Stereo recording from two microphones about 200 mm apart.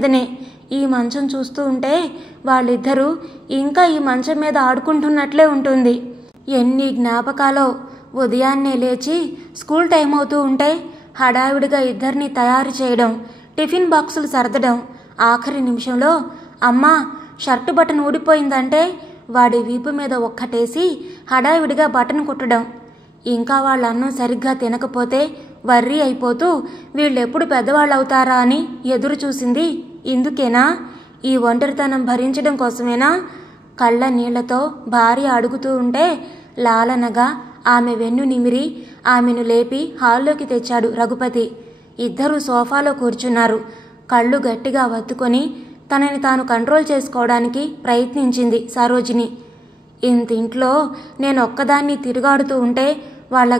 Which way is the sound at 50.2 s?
20° right (ahead or behind).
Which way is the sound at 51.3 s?
Centre (ahead or behind).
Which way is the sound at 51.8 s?
25° right (ahead or behind).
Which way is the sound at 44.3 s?
20° right (ahead or behind).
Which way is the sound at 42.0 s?
20° right (ahead or behind).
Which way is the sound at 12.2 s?
20° right (ahead or behind).